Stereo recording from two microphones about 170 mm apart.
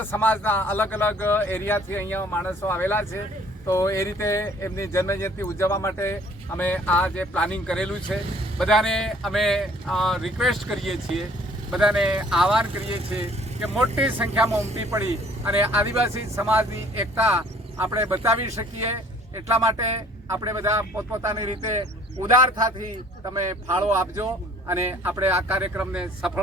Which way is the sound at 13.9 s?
10° right (ahead or behind).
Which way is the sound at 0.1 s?
10° left (ahead or behind).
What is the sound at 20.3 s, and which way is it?
A man's voice, 15° right (ahead or behind).